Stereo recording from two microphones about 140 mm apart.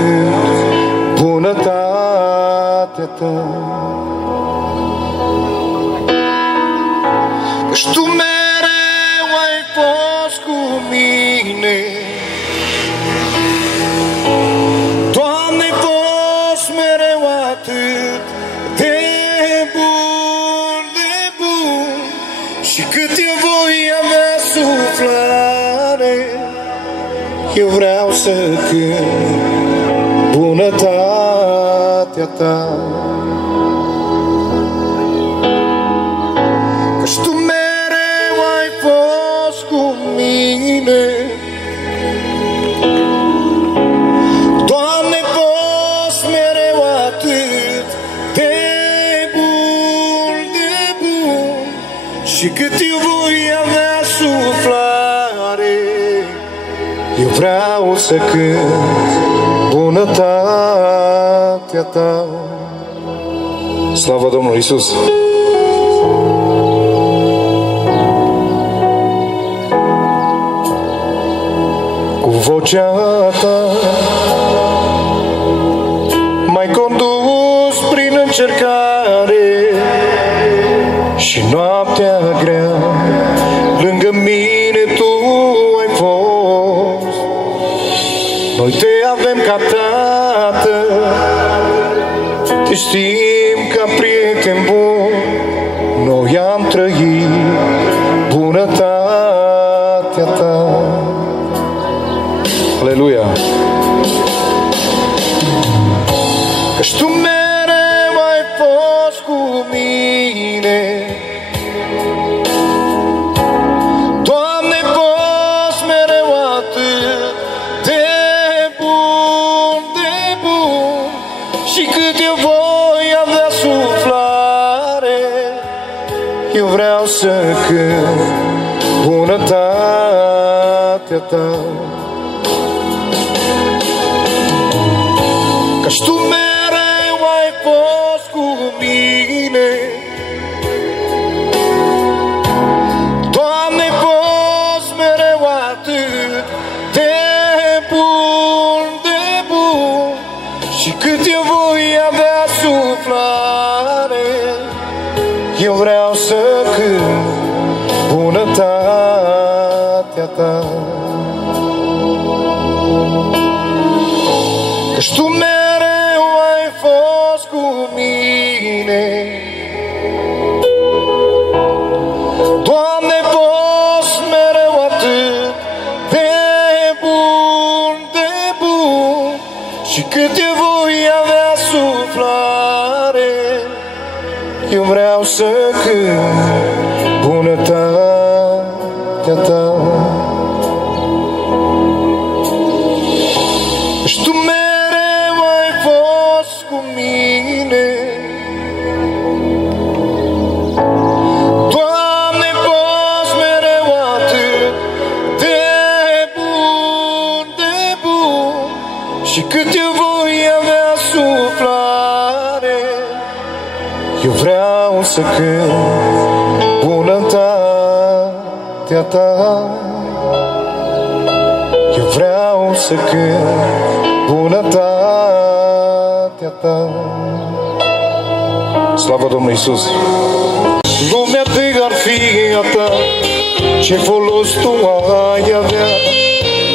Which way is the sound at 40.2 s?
35° left (ahead or behind).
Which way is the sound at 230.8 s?
45° right (ahead or behind).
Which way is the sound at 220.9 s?
5° left (ahead or behind).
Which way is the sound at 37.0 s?
5° right (ahead or behind).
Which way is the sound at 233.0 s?
45° right (ahead or behind).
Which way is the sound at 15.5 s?
20° left (ahead or behind).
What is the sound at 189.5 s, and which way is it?
Music, 5° right (ahead or behind).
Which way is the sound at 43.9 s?
5° left (ahead or behind).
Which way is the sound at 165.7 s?
5° right (ahead or behind).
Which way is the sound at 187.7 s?
5° right (ahead or behind).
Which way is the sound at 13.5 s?
15° left (ahead or behind).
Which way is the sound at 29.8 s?
70° left (ahead or behind).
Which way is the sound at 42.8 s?
50° left (ahead or behind).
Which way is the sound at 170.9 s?
5° left (ahead or behind).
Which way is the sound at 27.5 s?
70° left (ahead or behind).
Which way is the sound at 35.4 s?
45° left (ahead or behind).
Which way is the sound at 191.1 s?
5° left (ahead or behind).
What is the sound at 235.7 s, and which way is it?
Music, 45° right (ahead or behind).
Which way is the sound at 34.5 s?
30° left (ahead or behind).